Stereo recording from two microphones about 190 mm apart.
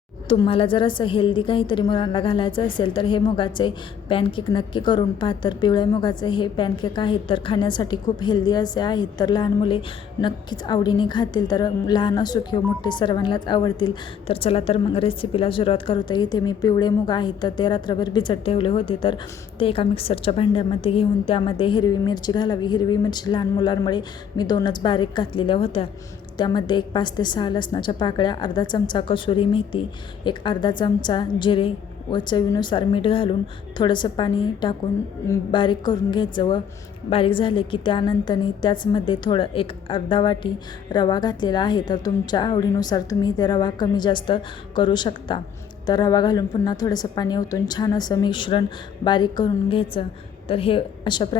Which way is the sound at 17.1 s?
25° left (ahead or behind).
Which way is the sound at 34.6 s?
25° left (ahead or behind).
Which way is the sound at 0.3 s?
30° left (ahead or behind).